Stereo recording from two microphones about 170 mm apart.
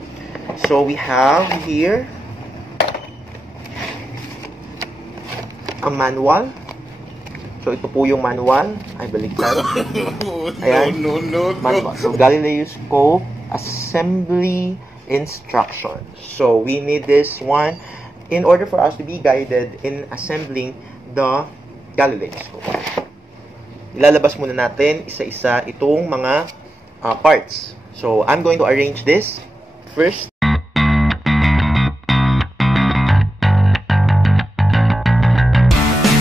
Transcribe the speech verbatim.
So we have here a manual. So ito po yung manual. Ay, baliktad. Ayan. No, no, no, manual. So Galileo scope assembly instructions. So we need this one in order for us to be guided in assembling the Galileo scope. Ilalabas muna natin isa-isa itong mga uh, parts. So I'm going to arrange this first.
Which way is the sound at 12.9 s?
15° left (ahead or behind).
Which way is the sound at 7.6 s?
10° right (ahead or behind).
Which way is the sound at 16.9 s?
10° right (ahead or behind).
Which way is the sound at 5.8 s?
10° right (ahead or behind).